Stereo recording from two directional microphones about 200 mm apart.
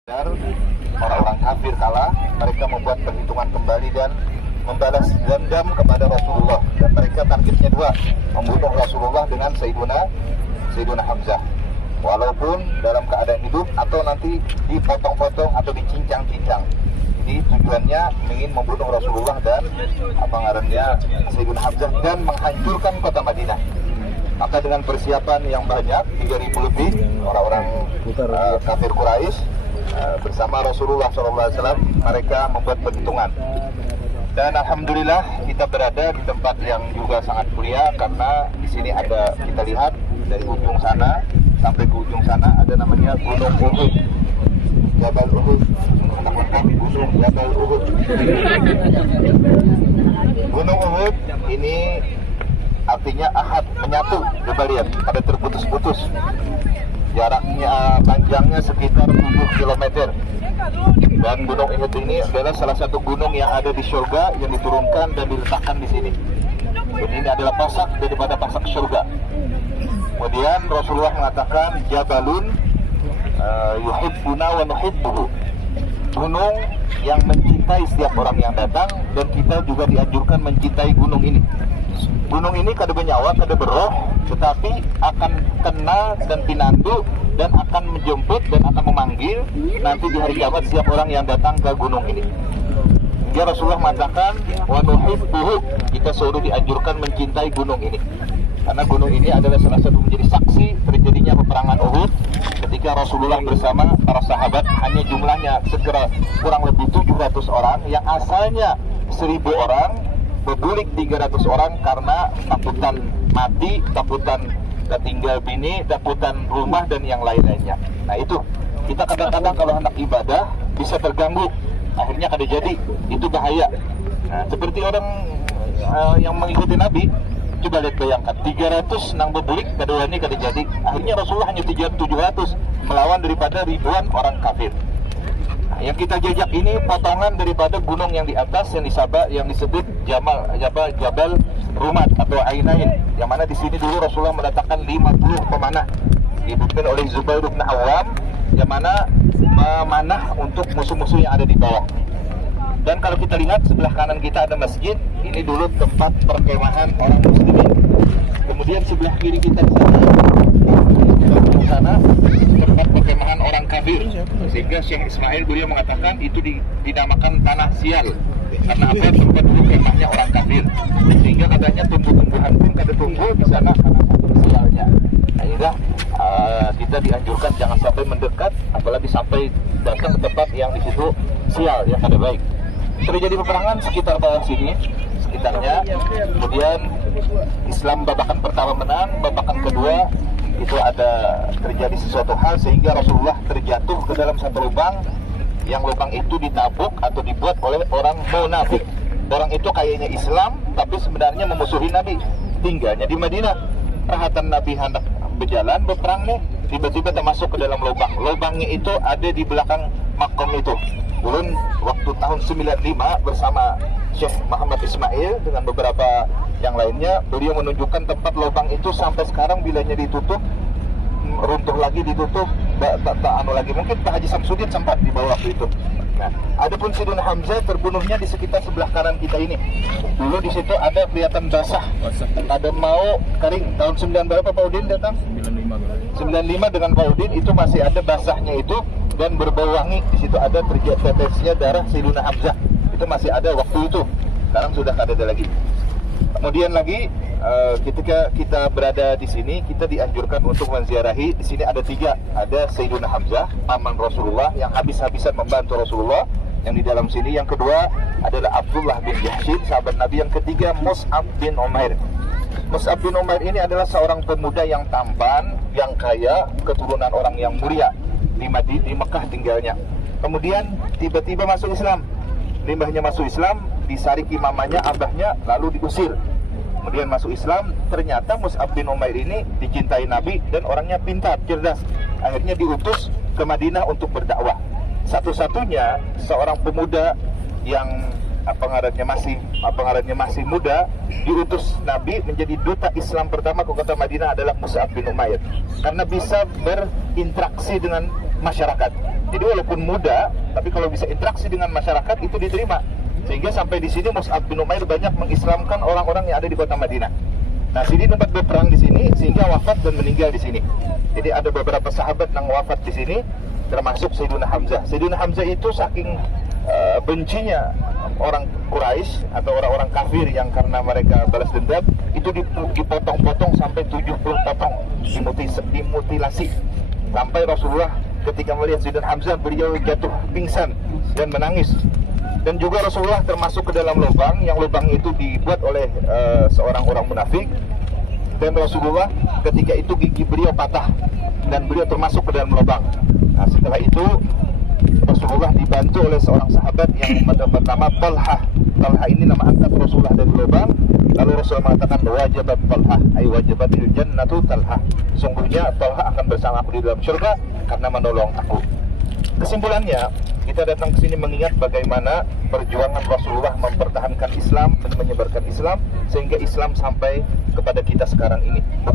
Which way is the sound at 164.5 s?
60° left (ahead or behind).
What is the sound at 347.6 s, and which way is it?
Speech, centre (ahead or behind).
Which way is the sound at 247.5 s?
5° left (ahead or behind).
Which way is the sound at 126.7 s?
5° left (ahead or behind).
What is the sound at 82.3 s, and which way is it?
Speech, 10° left (ahead or behind).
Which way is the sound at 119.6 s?
5° left (ahead or behind).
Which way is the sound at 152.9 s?
5° left (ahead or behind).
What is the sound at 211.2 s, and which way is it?
Speech, 10° left (ahead or behind).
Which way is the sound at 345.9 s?
5° right (ahead or behind).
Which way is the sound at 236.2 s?
5° left (ahead or behind).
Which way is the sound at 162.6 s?
45° left (ahead or behind).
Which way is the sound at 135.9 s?
5° left (ahead or behind).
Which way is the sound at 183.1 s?
10° left (ahead or behind).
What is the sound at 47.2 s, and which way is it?
Speech, 45° right (ahead or behind).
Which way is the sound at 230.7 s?
Centre (ahead or behind).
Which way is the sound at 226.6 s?
10° left (ahead or behind).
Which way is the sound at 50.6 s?
40° right (ahead or behind).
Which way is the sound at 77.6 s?
10° left (ahead or behind).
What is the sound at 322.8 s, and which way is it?
Speech, 5° right (ahead or behind).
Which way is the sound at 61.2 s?
5° left (ahead or behind).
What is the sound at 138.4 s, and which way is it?
Speech, 5° left (ahead or behind).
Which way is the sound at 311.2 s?
Centre (ahead or behind).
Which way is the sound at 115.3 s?
5° left (ahead or behind).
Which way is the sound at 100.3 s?
5° left (ahead or behind).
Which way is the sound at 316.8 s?
5° right (ahead or behind).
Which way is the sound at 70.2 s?
10° left (ahead or behind).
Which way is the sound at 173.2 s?
40° left (ahead or behind).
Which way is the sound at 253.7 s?
10° left (ahead or behind).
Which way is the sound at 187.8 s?
10° left (ahead or behind).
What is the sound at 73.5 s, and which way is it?
Speech, 10° left (ahead or behind).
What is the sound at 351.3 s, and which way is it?
Speech, centre (ahead or behind).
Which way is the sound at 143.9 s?
5° left (ahead or behind).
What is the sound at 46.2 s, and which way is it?
Honk, 55° right (ahead or behind).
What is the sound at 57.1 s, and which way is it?
Speech, 5° left (ahead or behind).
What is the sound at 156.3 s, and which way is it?
Speech, 35° right (ahead or behind).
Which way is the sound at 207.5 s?
10° left (ahead or behind).